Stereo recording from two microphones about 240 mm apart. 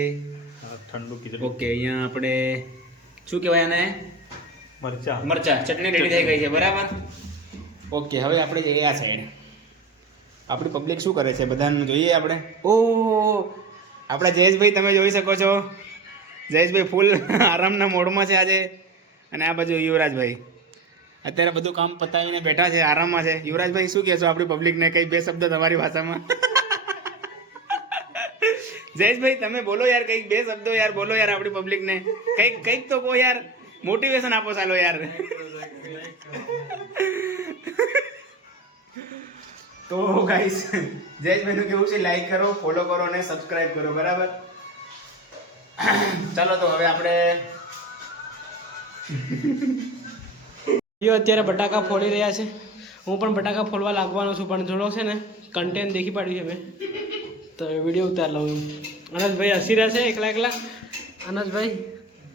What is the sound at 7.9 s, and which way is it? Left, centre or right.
A man's voice, centre.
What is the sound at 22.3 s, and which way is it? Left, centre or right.
A man's voice, centre.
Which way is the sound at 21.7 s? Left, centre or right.
Right.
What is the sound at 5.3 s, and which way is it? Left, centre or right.
Mantra, centre.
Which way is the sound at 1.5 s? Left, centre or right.
Centre.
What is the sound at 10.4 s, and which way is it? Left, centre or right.
A man's voice, centre.